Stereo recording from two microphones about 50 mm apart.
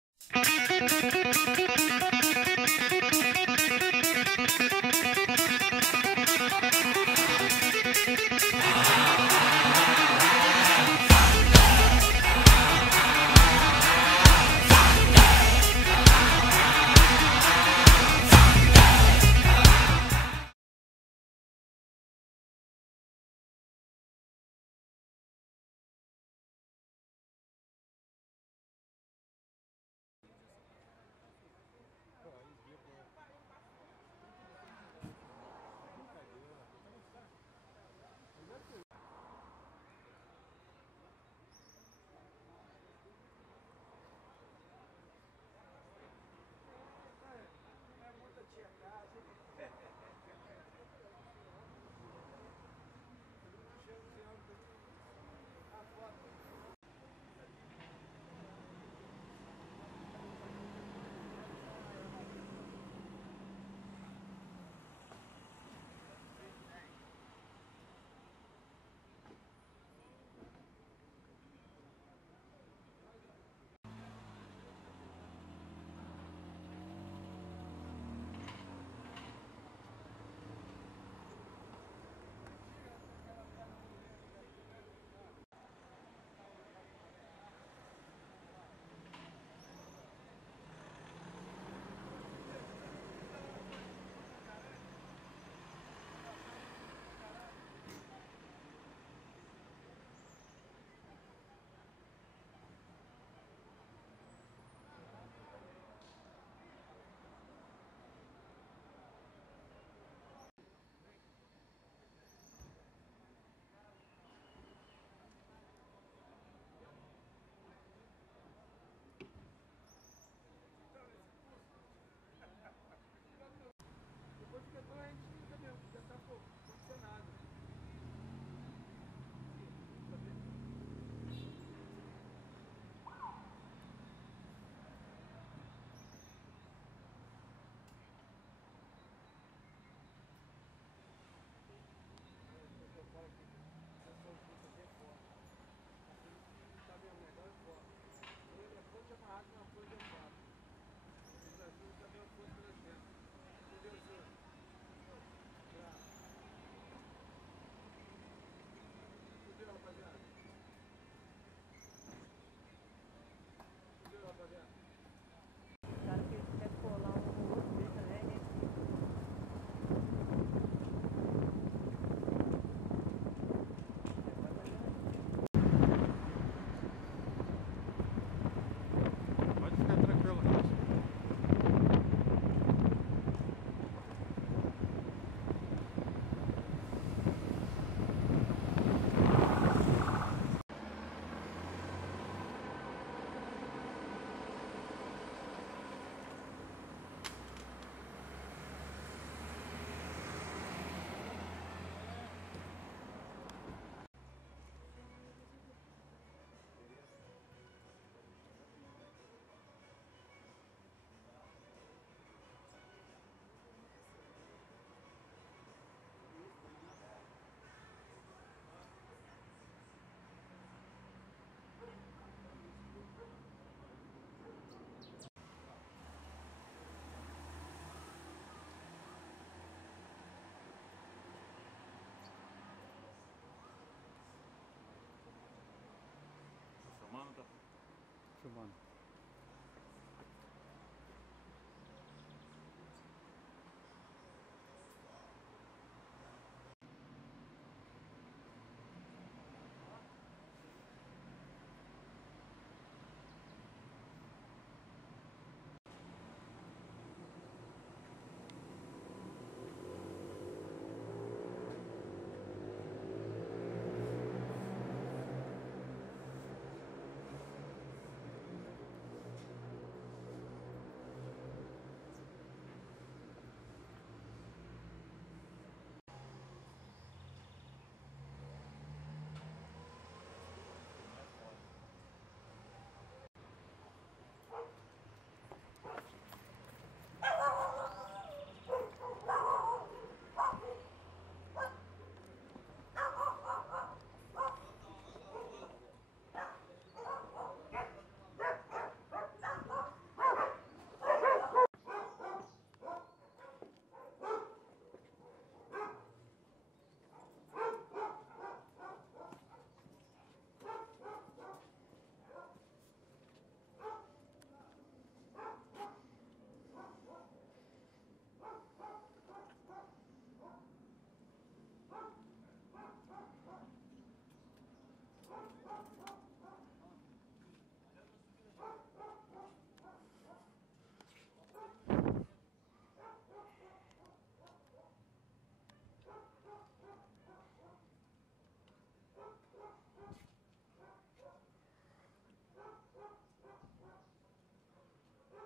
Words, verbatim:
Filmando, tá? Filmando.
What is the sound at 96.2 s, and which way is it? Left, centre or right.
Vehicle, right.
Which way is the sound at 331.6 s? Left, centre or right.
Centre.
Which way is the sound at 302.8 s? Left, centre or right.
Centre.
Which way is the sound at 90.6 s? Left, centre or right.
Centre.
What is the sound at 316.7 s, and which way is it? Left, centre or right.
Bow-wow, centre.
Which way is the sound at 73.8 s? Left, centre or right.
Centre.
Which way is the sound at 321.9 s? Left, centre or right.
Centre.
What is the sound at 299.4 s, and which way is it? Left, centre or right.
Dog, centre.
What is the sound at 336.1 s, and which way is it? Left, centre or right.
Bow-wow, centre.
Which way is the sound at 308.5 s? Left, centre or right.
Centre.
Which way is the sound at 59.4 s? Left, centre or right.
Centre.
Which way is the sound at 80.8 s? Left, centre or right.
Right.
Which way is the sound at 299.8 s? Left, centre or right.
Centre.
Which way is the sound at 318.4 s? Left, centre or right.
Centre.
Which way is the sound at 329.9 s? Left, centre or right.
Centre.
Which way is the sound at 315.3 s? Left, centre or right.
Centre.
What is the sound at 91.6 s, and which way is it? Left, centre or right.
Vehicle, right.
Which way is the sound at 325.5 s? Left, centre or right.
Centre.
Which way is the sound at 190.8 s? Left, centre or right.
Centre.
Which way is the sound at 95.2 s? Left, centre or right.
Centre.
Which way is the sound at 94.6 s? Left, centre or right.
Centre.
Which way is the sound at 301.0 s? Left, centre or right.
Left.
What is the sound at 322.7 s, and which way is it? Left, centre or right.
Bow-wow, centre.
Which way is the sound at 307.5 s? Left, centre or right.
Centre.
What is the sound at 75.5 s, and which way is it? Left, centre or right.
Vehicle, right.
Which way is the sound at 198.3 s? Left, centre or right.
Right.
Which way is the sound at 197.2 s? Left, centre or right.
Centre.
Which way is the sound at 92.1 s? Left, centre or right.
Right.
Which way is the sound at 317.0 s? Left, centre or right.
Left.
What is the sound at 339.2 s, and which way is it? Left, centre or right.
Bow-wow, centre.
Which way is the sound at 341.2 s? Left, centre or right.
Centre.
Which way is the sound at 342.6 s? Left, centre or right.
Centre.